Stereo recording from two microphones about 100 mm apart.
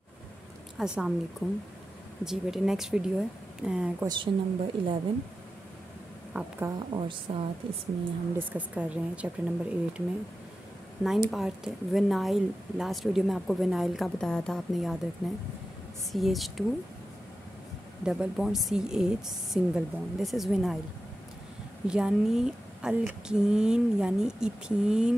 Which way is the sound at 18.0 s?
5° right (ahead or behind).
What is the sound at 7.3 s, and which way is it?
A woman's voice, 75° right (ahead or behind).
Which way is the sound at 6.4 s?
15° right (ahead or behind).